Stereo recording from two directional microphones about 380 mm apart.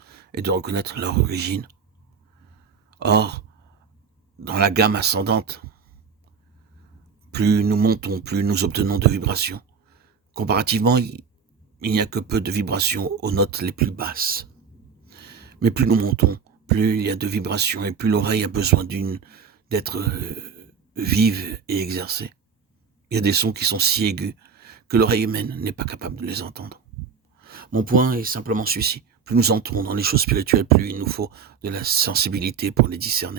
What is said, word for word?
et de reconnaître leur origine. Or, dans la gamme ascendante, plus nous montons, plus nous obtenons de vibrations. Comparativement, il n'y a que peu de vibrations aux notes les plus basses. Mais plus nous montons, plus il y a de vibrations et plus l'oreille a besoin d'une d'être euh, vive et exercée. Il y a des sons qui sont si aigus que l'oreille humaine n'est pas capable de les entendre. Mon point est simplement celui-ci. Plus nous entrons dans les choses spirituelles, plus il nous faut de la sensibilité pour les discerner.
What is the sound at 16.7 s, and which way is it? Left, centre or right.
Speech, right.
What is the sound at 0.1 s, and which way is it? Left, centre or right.
Speech, right.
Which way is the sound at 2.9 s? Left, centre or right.
Right.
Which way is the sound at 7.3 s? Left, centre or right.
Right.